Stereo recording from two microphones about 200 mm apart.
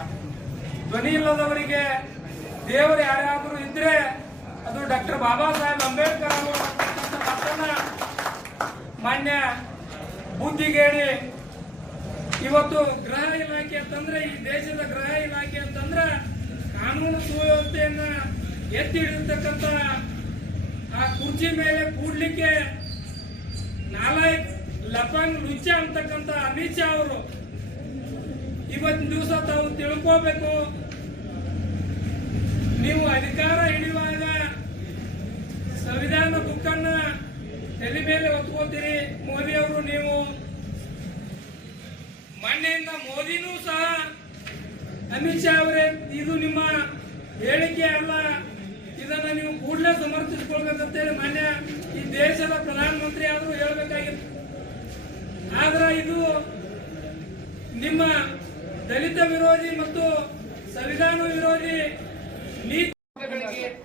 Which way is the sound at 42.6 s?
5° left (ahead or behind).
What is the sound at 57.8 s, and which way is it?
A man's voice, 55° left (ahead or behind).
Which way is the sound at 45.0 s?
55° left (ahead or behind).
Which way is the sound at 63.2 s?
5° left (ahead or behind).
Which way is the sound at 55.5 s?
55° left (ahead or behind).